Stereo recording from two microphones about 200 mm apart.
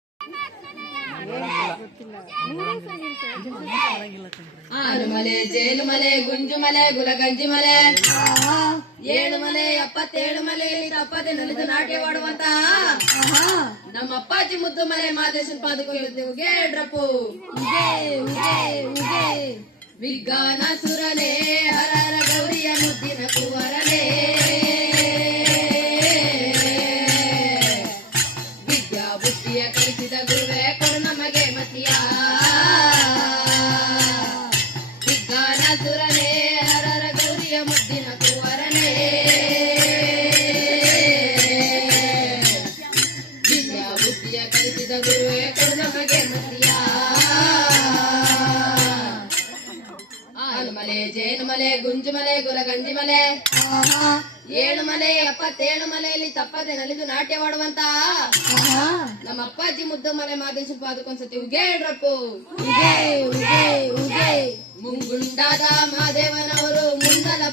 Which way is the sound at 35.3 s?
45° left (ahead or behind).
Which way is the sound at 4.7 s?
50° left (ahead or behind).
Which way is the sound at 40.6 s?
45° left (ahead or behind).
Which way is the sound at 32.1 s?
45° left (ahead or behind).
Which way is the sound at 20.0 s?
45° left (ahead or behind).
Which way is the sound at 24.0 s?
45° left (ahead or behind).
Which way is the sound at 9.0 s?
50° left (ahead or behind).